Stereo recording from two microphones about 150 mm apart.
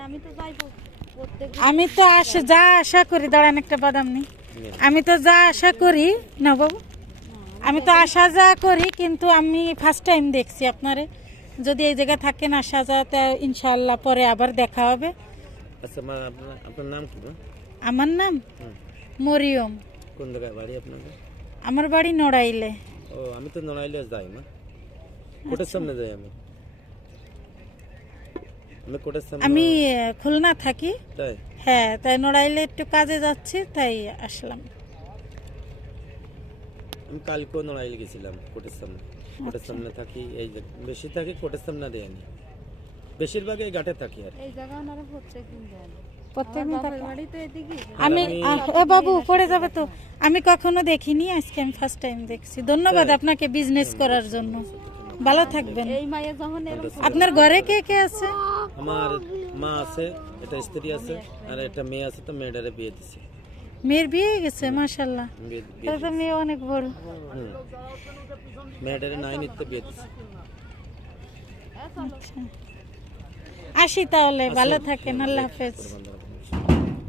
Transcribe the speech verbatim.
আমি তো আশা যা আশা করি, দাঁড়ান একটা বাদাম নি, আমি তো যা আশা করি না বাবু, আমি তো আশা যা করি, কিন্তু আমি ফার্স্ট টাইম দেখছি আপনারে। যদি এই জায়গায় থাকেন আশা যা, ইনশাআল্লাহ পরে আবার দেখা হবে। আচ্ছা মা, আপনার নাম কি? আমার নাম মরিয়ম। কোন জায়গায় বাড়ি আপনাদের? আমার বাড়ি নড়াইলে। ও, আমি তো নড়াইলে যাই মা, কোটার সামনে যাই আমি। আমি কোটার সামনে, আমি খুলনা থাকি। তাই? হ্যাঁ, তাই নড়াইলে একটু কাজে যাচ্ছি, তাই আসলাম। আমি কালকে নড়াইলে গেছিলাম কোটার সামনে। কোটার সামনে থাকি, এই বেশি থাকি কোটার সামনে দেয়নি, বেশিরভাগ এই ঘাটে থাকি। আর এই জায়গা ওনারা প্রত্যেকদিন দেন, প্রত্যেকদিন বাড়ি তো এদিকে। আমি এ বাবু পড়ে যাবে তো, আমি কখনো দেখিনি, আজকে আমি ফার্স্ট টাইম দেখছি। ধন্যবাদ আপনাকে বিজনেস করার জন্য, ভালো থাকবেন। এই মাইয়া যখন আপনার ঘরে কে কে আছে? আমার মা আছে, এটা স্ত্রী আছে, আর একটা মেয়ে আছে, তো মেয়েটারে বিয়ে দিয়েছে। মেয়ের বিয়ে হয়ে গেছে? মাশাআল্লাহ, তাহলে মেয়ে অনেক বড়। মেয়েটারে নাইনিতে বিয়ে দিয়েছে। আচ্ছা, আসি তাহলে, ভালো থাকেন, আল্লাহ হাফেজ।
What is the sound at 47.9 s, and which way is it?
Speech, 40° left (ahead or behind).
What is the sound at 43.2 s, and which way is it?
Speech, 45° left (ahead or behind).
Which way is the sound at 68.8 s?
55° left (ahead or behind).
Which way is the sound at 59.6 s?
50° left (ahead or behind).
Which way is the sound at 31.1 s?
40° left (ahead or behind).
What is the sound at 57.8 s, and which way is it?
Speech, 65° left (ahead or behind).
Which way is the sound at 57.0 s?
55° left (ahead or behind).